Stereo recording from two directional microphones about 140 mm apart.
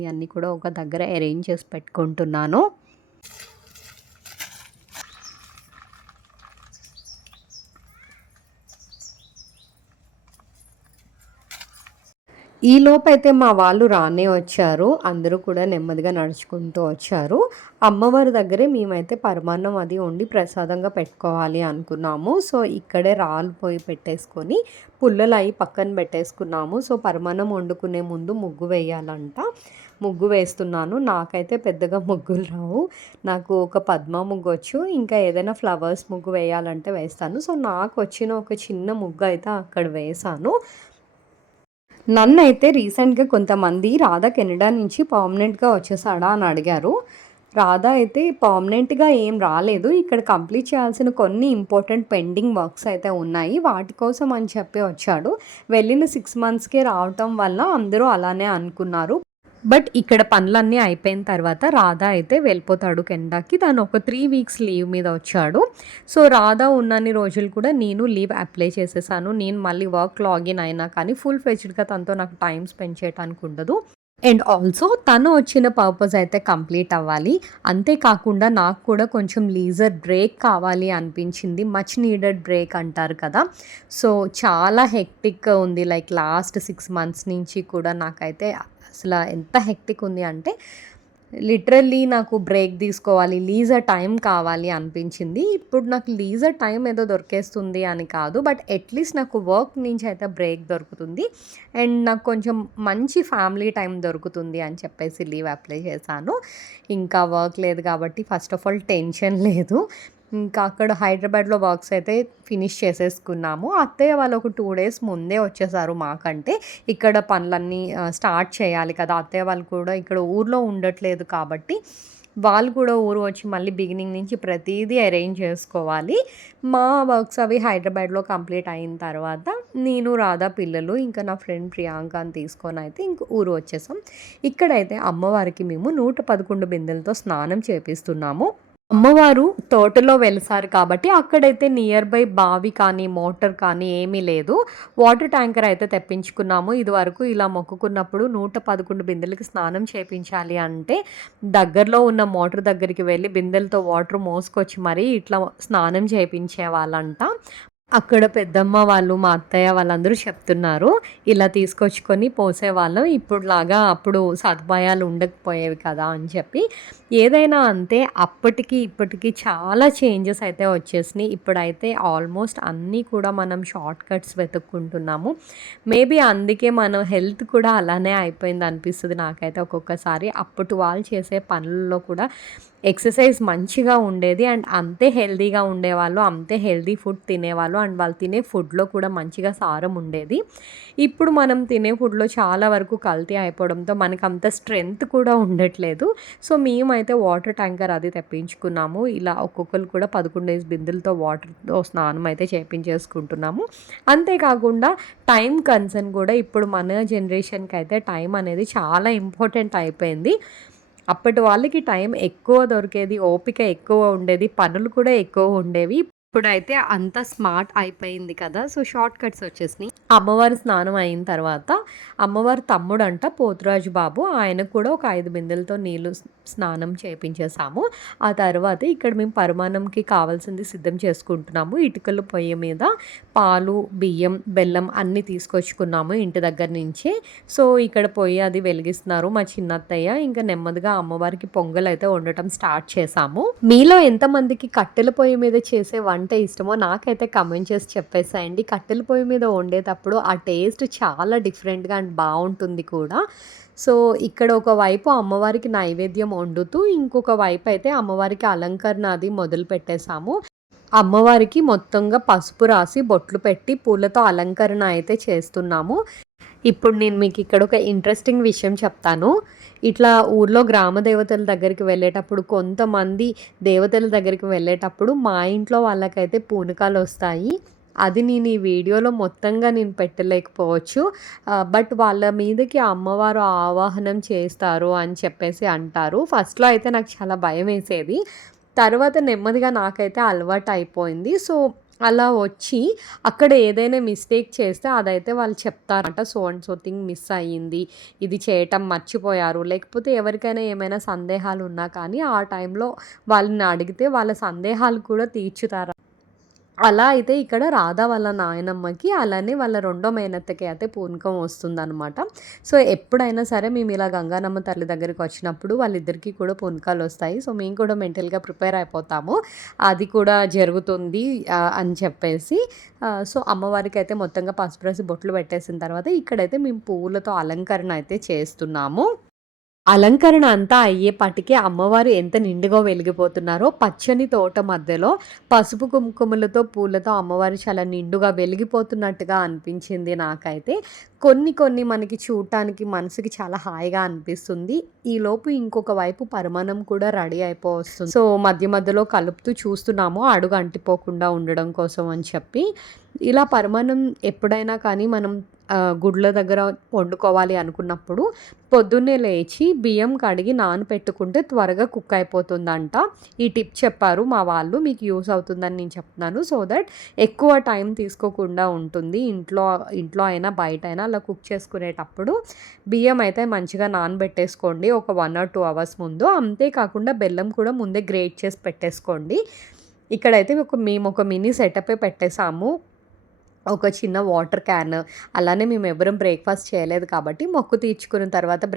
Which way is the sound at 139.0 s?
45° right (ahead or behind).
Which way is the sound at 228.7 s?
35° right (ahead or behind).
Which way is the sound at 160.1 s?
45° right (ahead or behind).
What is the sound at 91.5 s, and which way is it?
A woman's voice, 25° right (ahead or behind).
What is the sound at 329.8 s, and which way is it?
A woman's voice, 45° right (ahead or behind).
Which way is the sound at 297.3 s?
35° right (ahead or behind).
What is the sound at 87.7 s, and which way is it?
Speech, 25° right (ahead or behind).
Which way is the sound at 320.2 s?
25° right (ahead or behind).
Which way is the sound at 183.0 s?
40° right (ahead or behind).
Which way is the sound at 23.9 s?
30° right (ahead or behind).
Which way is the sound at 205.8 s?
35° right (ahead or behind).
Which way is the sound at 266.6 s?
45° right (ahead or behind).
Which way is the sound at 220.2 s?
35° right (ahead or behind).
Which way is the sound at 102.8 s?
10° right (ahead or behind).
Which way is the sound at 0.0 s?
35° right (ahead or behind).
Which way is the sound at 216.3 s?
60° right (ahead or behind).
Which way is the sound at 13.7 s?
45° right (ahead or behind).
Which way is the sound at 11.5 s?
10° right (ahead or behind).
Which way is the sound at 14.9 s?
35° right (ahead or behind).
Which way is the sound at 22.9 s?
20° right (ahead or behind).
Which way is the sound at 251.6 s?
30° right (ahead or behind).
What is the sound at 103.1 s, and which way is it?
A woman's voice, 25° right (ahead or behind).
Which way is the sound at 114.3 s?
20° right (ahead or behind).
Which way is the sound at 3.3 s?
5° right (ahead or behind).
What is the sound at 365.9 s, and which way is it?
A woman's voice, 30° right (ahead or behind).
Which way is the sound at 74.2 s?
50° right (ahead or behind).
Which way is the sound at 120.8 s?
15° right (ahead or behind).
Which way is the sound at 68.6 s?
35° right (ahead or behind).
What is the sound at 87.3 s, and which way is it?
A woman's voice, 10° right (ahead or behind).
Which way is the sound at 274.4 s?
30° right (ahead or behind).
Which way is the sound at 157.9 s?
55° right (ahead or behind).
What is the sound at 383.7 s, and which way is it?
A woman's voice, 25° right (ahead or behind).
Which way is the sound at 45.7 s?
35° right (ahead or behind).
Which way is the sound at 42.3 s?
45° right (ahead or behind).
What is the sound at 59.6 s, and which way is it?
A woman's voice, 50° right (ahead or behind).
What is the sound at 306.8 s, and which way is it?
A woman's voice, 35° right (ahead or behind).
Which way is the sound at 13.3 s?
20° right (ahead or behind).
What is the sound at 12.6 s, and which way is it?
Speech, 55° right (ahead or behind).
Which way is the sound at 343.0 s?
20° right (ahead or behind).